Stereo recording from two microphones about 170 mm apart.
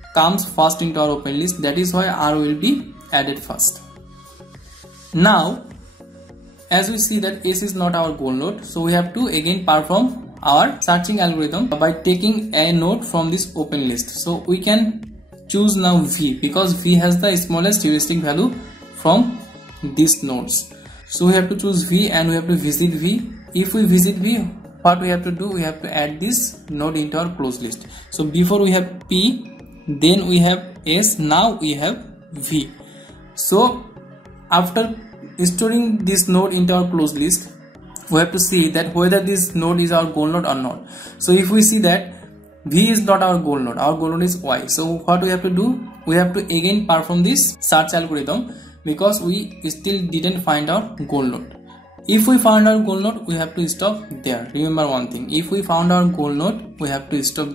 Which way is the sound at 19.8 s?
25° left (ahead or behind).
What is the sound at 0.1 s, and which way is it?
Speech, 20° left (ahead or behind).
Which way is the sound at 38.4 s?
15° left (ahead or behind).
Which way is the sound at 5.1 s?
20° left (ahead or behind).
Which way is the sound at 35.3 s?
20° left (ahead or behind).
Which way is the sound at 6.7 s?
25° left (ahead or behind).